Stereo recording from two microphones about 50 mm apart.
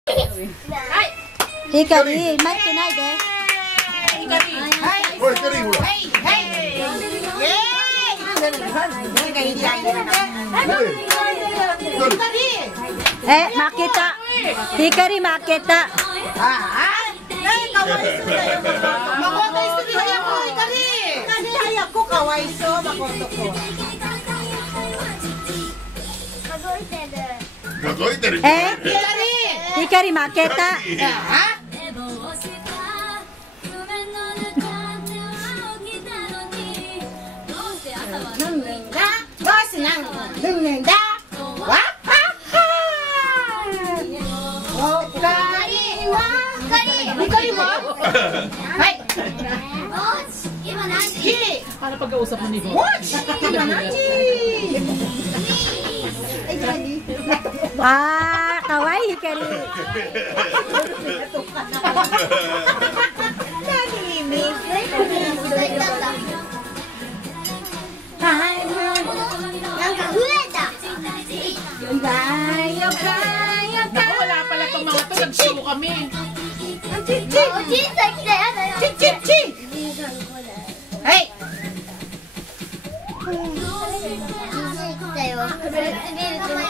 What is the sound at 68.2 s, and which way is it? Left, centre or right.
Music, right.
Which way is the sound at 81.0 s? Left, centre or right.
Right.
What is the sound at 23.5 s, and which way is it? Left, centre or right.
Music, right.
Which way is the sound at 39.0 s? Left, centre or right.
Right.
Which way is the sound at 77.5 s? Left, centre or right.
Centre.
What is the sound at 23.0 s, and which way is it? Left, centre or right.
Speech, right.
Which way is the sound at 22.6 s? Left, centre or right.
Right.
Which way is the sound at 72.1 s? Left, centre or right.
Right.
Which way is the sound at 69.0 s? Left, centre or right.
Right.